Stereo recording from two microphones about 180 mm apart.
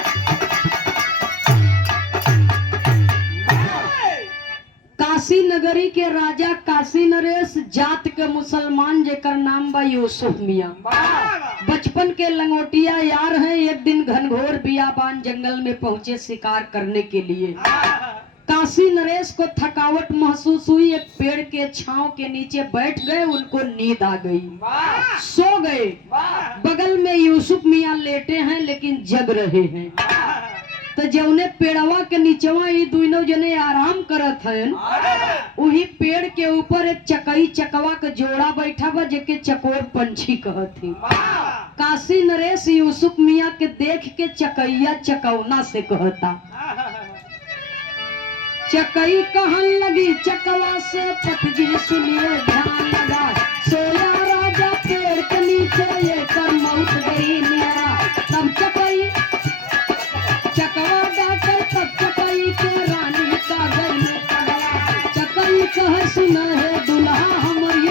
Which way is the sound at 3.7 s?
45° left (ahead or behind).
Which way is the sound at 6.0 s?
45° left (ahead or behind).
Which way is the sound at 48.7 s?
45° left (ahead or behind).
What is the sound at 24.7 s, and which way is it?
A man's voice, 50° left (ahead or behind).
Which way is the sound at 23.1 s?
55° left (ahead or behind).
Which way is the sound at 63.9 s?
45° left (ahead or behind).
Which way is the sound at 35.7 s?
50° left (ahead or behind).